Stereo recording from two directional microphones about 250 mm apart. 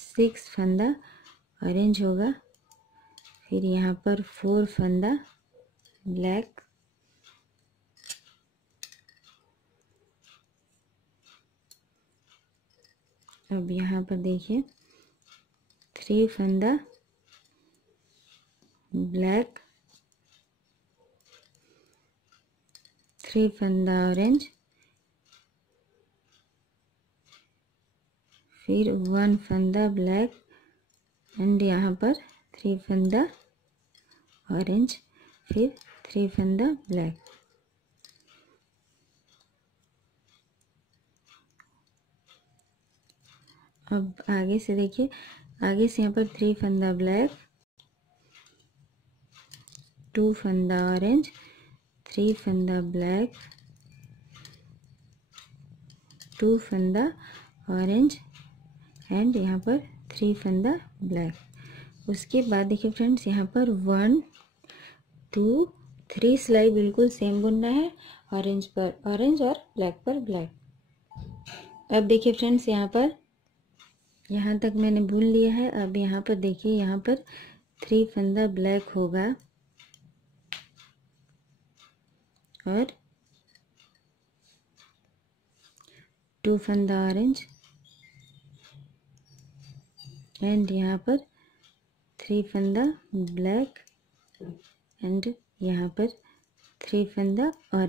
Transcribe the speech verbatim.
Six फंदा orange होगा, फिर यहाँ पर फोर फंदा ब्लैक, अब यहाँ पर देखिए थ्री फंदा ब्लैक, थ्री फंदा ऑरेंज, फिर वन फंदा ब्लैक एंड यहाँ पर थ्री फंदा ऑरेंज, फिर थ्री फंदा ब्लैक। अब आगे से देखिए, आगे से यहाँ पर थ्री फंदा ब्लैक, टू फंदा ऑरेंज, थ्री फंदा ब्लैक, टू फंदा ऑरेंज एंड यहाँ पर थ्री फंदा ब्लैक। उसके बाद देखिए फ्रेंड्स, यहाँ पर वन टू थ्री सिलाई बिल्कुल सेम बुनना है, ऑरेंज पर ऑरेंज और ब्लैक पर ब्लैक। अब देखिए फ्रेंड्स, यहाँ पर यहाँ तक मैंने बुन लिया है। अब यहाँ पर देखिए, यहाँ पर थ्री फंदा ब्लैक होगा और टू फंदा ऑरेंज एंड यहाँ पर थ्री फंदा ब्लैक एंड यहाँ पर थ्री फंदा ऑरेंज।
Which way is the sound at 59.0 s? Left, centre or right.
Right.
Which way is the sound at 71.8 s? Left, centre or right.
Right.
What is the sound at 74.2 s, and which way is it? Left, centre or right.
Speech, right.